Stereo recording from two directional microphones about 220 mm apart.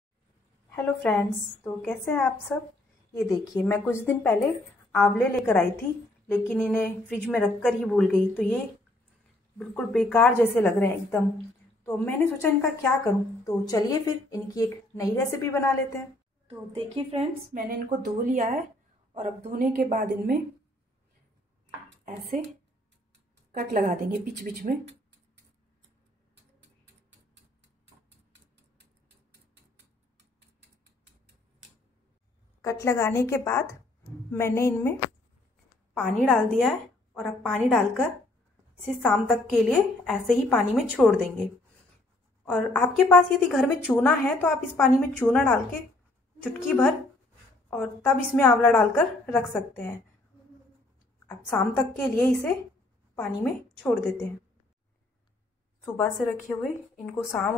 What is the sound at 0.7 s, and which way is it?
A woman's voice, 10° left (ahead or behind).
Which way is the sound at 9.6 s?
Centre (ahead or behind).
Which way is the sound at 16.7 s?
25° right (ahead or behind).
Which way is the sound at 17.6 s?
40° right (ahead or behind).